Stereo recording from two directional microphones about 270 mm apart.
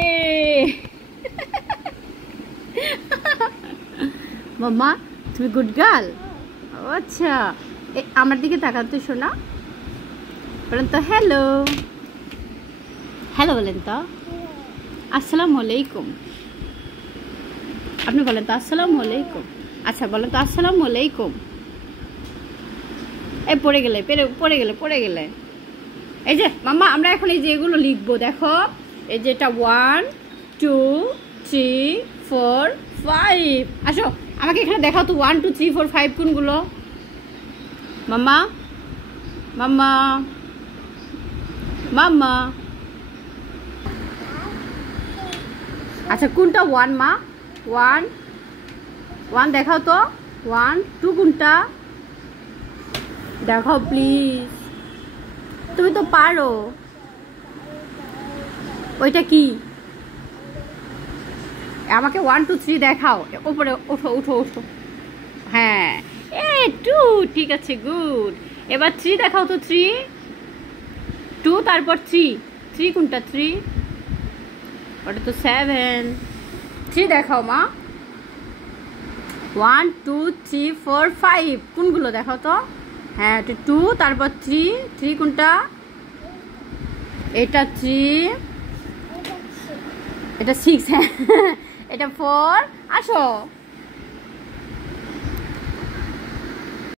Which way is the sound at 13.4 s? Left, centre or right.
Centre.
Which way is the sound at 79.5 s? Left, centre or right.
Centre.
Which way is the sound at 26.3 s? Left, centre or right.
Centre.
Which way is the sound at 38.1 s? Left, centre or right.
Centre.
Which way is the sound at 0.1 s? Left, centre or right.
Centre.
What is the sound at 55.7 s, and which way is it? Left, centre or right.
A woman's voice, centre.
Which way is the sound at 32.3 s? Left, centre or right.
Centre.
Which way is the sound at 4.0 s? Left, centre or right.
Centre.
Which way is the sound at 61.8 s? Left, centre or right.
Centre.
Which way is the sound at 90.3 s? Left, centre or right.
Centre.